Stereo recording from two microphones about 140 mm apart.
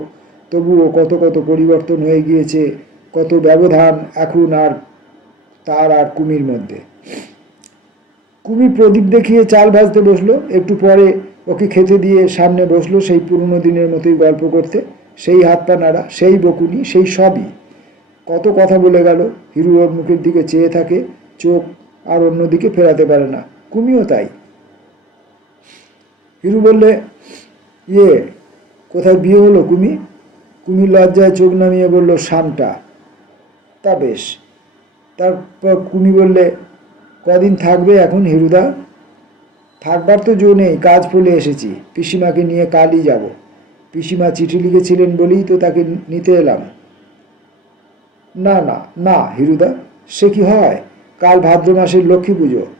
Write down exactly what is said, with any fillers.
তবুও কত কত পরিবর্তন হয়ে গিয়েছে, কত ব্যবধান এখন আর তার আর কুমির মধ্যে। কুমি প্রদীপ দেখিয়ে চাল ভাজতে বসলো, একটু পরে ওকে খেতে দিয়ে সামনে বসলো সেই পুরনো দিনের মতোই গল্প করতে, সেই হাত পা নাড়া, সেই বকুনি, সেই সবই। কত কথা বলে গেল। হিরু ওর মুখের দিকে চেয়ে থাকে, চোখ আর অন্যদিকে ফেরাতে পারে না। কুমিও তাই। হিরু বললে, ইয়ে কোথায় বিয়ে হলো কুমি? কুমি লজ্জায় চোখ নামিয়ে বলল, শামটা। তা বেশ। তারপর কুমি বললে, কদিন থাকবে এখন হিরুদা? থাকবার তো জো নেই, কাজ ফেলে এসেছি, পিসিমাকে নিয়ে কালই যাব। পিসিমা চিঠি লিখেছিলেন বলেই তো তাকে নিতে এলাম। না না না হিরুদা, সে কি হয়? কাল ভাদ্র মাসের লক্ষ্মী পুজো,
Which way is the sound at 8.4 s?
70° right (ahead or behind).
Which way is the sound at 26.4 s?
75° right (ahead or behind).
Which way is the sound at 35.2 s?
75° right (ahead or behind).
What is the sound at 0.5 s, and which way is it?
Speech, 80° right.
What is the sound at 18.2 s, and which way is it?
A man's voice, 75° right (ahead or behind).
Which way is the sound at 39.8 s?
80° right.